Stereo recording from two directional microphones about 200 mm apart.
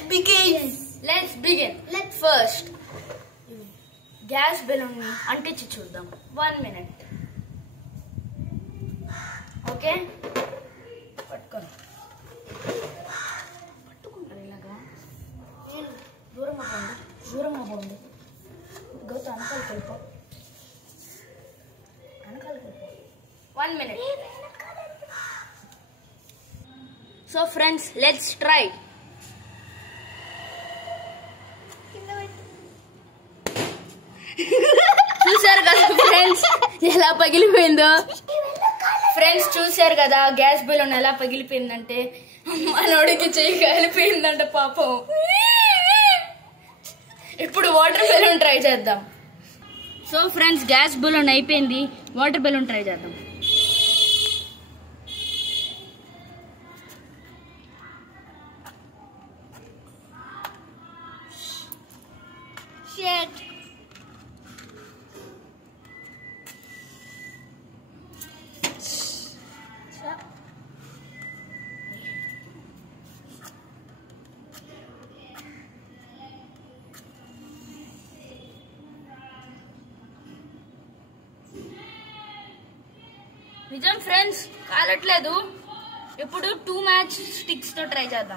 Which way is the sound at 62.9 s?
Centre (ahead or behind).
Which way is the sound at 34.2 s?
40° left (ahead or behind).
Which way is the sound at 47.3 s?
10° right (ahead or behind).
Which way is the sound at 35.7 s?
30° left (ahead or behind).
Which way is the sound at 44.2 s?
10° right (ahead or behind).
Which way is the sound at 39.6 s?
10° right (ahead or behind).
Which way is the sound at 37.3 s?
Centre (ahead or behind).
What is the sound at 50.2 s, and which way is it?
A woman's voice, 10° left (ahead or behind).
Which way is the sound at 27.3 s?
15° left (ahead or behind).